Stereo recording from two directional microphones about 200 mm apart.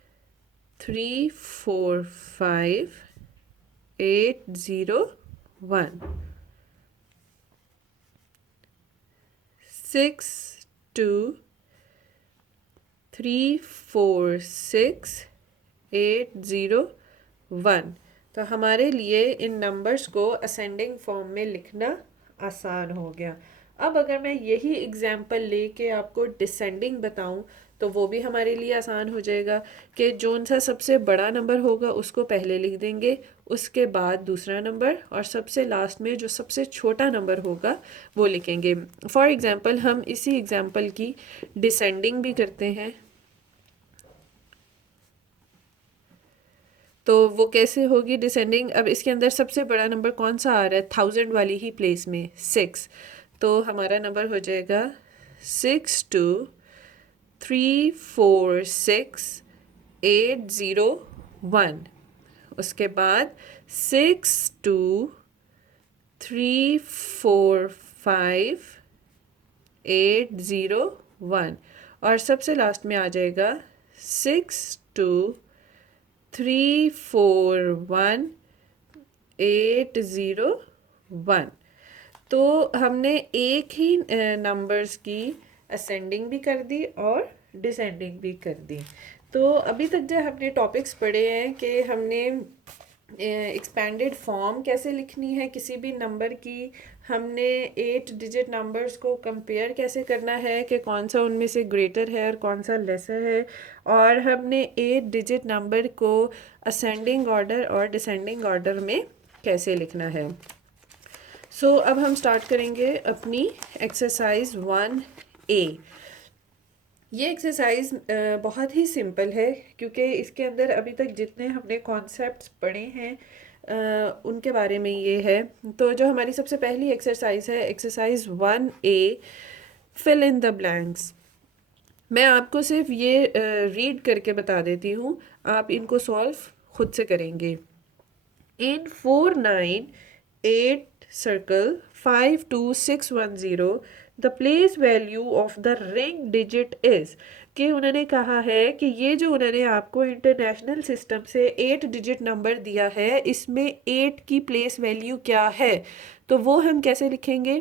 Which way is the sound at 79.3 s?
40° right (ahead or behind).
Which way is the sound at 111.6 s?
35° right (ahead or behind).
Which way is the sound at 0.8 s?
40° right (ahead or behind).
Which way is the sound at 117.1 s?
40° right (ahead or behind).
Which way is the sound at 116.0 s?
40° right (ahead or behind).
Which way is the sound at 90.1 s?
45° right (ahead or behind).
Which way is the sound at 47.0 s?
40° right (ahead or behind).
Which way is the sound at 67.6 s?
40° right (ahead or behind).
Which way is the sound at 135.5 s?
40° right (ahead or behind).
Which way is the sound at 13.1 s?
40° right (ahead or behind).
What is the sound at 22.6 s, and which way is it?
A woman's voice, 45° right (ahead or behind).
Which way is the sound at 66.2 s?
40° right (ahead or behind).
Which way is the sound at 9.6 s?
40° right (ahead or behind).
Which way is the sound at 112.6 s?
40° right (ahead or behind).